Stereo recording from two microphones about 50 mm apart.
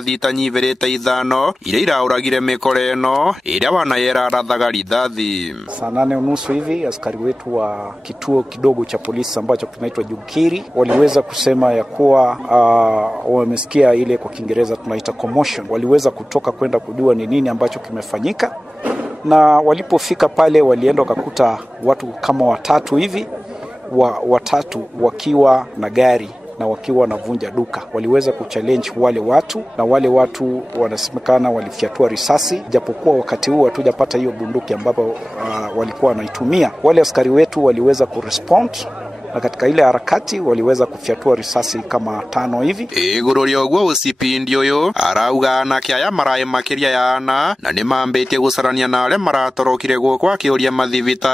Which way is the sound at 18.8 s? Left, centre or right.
Right.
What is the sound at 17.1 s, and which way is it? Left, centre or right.
Speech, centre.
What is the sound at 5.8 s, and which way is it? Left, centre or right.
A man's voice, right.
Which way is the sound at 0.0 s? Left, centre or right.
Centre.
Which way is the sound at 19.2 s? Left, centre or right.
Centre.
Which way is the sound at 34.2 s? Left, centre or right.
Centre.